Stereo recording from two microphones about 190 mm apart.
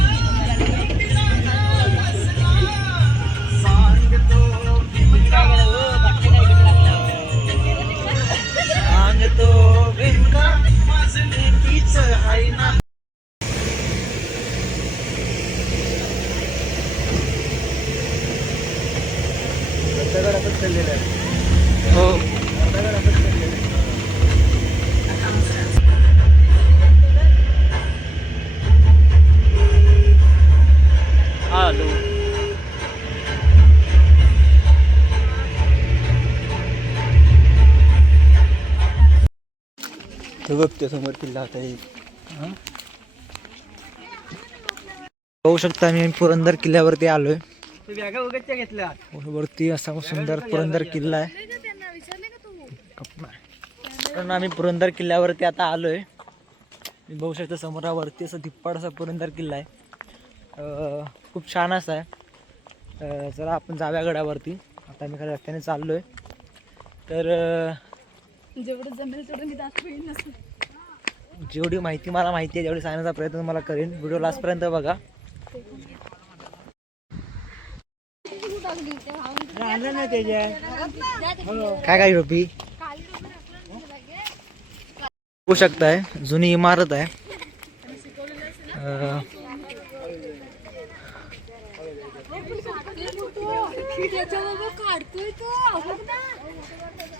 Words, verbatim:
हो आलो तो बघतो समोर किल्ला आता बघू शकता मी पुरंदर किल्ल्यावरती आलोय वरती असा सुंदर पुरंदर किल्ला आहे कारण आम्ही पुरंदर किल्ल्यावरती आता आलोय मी बघू शकतो समोरावरती असं धिप्पाड असा पुरंदर किल्ला आहे खूप छान असा आहे चला आपण जाव्या गडावरती आता मी खऱ्या रस्त्याने चाललोय तर जेवढं जमेल तेवढं मी दाखवेन जेवढी माहिती मला माहिती आहे तेवढी सांगण्याचा प्रयत्न मला करेन व्हिडिओ लास्टपर्यंत बघा काय काय टोपी बघू शकताय जुनी इमारत आहे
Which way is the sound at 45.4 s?
Centre (ahead or behind).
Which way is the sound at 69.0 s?
40° left (ahead or behind).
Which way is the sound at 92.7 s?
20° right (ahead or behind).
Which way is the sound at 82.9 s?
5° left (ahead or behind).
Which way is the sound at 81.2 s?
35° right (ahead or behind).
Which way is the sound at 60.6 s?
Centre (ahead or behind).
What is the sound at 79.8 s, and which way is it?
Speech, 50° right (ahead or behind).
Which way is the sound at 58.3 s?
15° right (ahead or behind).